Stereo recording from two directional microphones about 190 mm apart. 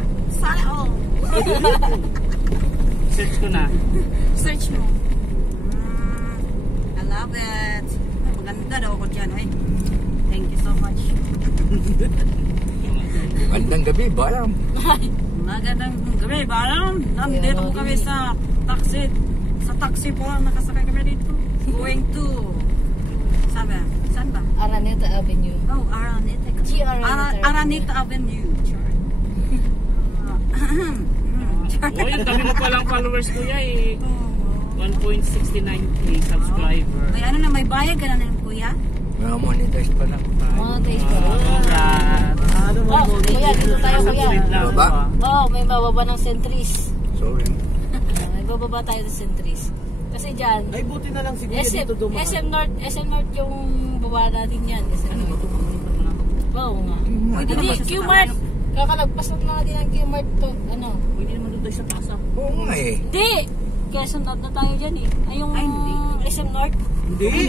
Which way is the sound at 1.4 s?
35° left (ahead or behind).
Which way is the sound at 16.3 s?
5° left (ahead or behind).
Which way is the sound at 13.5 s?
30° right (ahead or behind).